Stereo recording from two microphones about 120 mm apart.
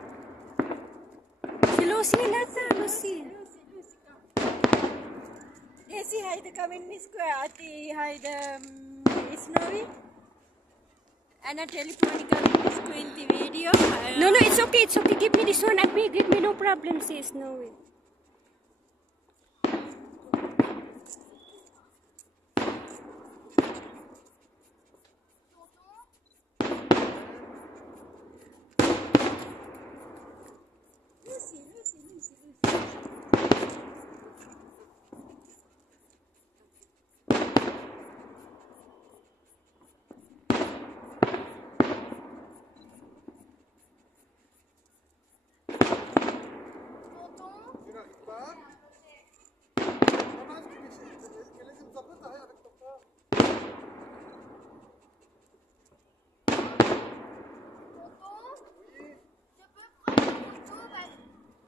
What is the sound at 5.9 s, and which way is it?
A woman's voice, 10° right (ahead or behind).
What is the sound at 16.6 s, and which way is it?
Speech, 20° right (ahead or behind).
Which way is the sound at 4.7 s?
10° left (ahead or behind).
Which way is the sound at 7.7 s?
Centre (ahead or behind).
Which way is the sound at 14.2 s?
Centre (ahead or behind).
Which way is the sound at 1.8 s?
Centre (ahead or behind).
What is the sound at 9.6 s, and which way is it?
Speech, 15° left (ahead or behind).